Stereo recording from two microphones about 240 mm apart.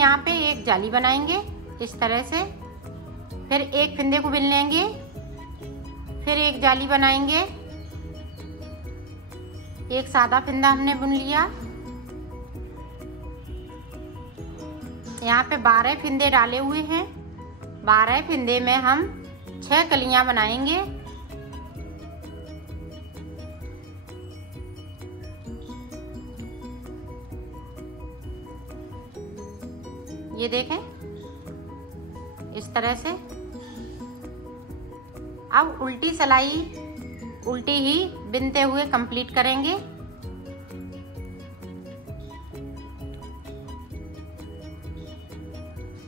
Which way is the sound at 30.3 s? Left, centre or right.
Centre.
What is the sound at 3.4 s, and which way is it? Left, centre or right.
A woman's voice, centre.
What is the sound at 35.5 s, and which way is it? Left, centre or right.
A woman's voice, centre.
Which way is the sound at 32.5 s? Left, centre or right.
Centre.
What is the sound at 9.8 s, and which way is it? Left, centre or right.
A woman's voice, centre.